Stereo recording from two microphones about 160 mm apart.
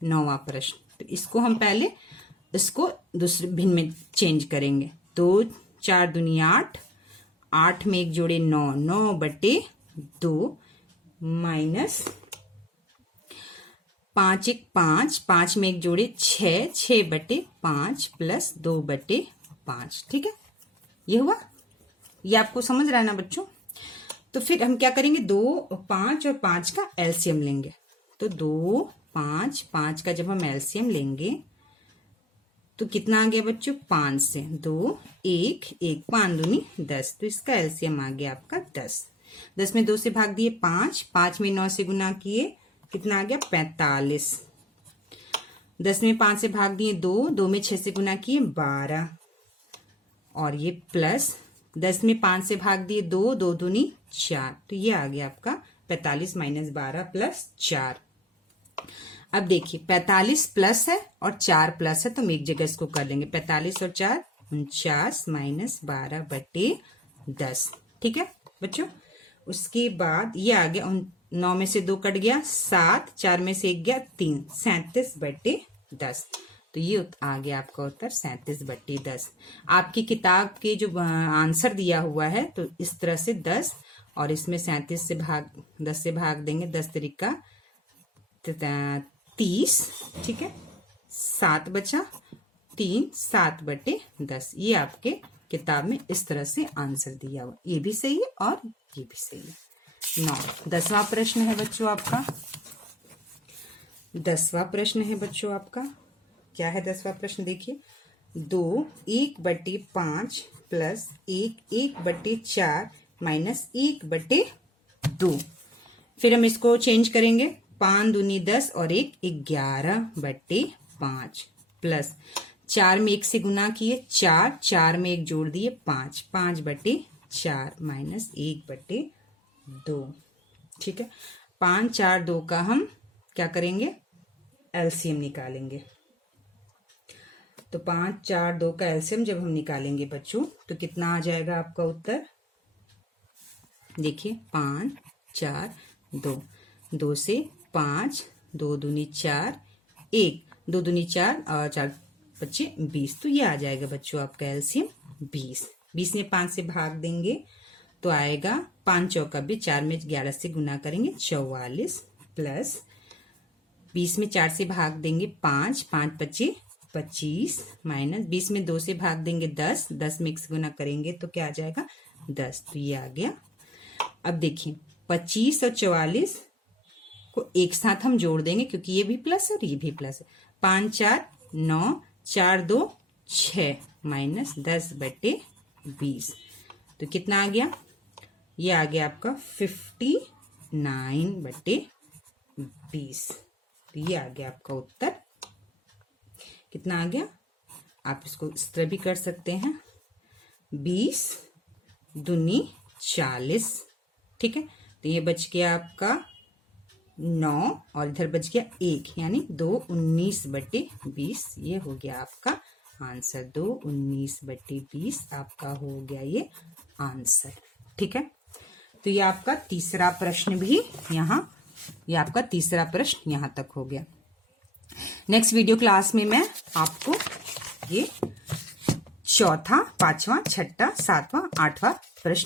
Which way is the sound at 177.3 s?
35° left (ahead or behind).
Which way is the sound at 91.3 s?
30° left (ahead or behind).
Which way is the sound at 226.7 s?
5° left (ahead or behind).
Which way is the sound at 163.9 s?
35° left (ahead or behind).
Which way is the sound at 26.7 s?
30° left (ahead or behind).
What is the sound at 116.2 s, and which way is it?
Speech, 35° left (ahead or behind).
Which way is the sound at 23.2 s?
25° left (ahead or behind).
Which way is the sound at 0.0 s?
30° left (ahead or behind).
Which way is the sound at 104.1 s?
35° left (ahead or behind).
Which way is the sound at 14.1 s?
30° left (ahead or behind).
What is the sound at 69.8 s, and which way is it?
A woman's voice, 35° left (ahead or behind).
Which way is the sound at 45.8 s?
30° left (ahead or behind).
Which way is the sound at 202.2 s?
35° left (ahead or behind).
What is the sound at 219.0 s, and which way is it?
Speech, 30° left (ahead or behind).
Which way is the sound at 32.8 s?
35° left (ahead or behind).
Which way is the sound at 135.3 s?
35° left (ahead or behind).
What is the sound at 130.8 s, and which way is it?
Speech, 35° left (ahead or behind).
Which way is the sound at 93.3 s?
30° left (ahead or behind).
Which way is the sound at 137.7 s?
45° left (ahead or behind).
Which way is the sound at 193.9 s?
35° left (ahead or behind).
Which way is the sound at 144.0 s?
40° left (ahead or behind).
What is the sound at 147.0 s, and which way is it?
Speech, 35° left (ahead or behind).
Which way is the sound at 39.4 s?
25° left (ahead or behind).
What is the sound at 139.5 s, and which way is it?
Speech, 30° left (ahead or behind).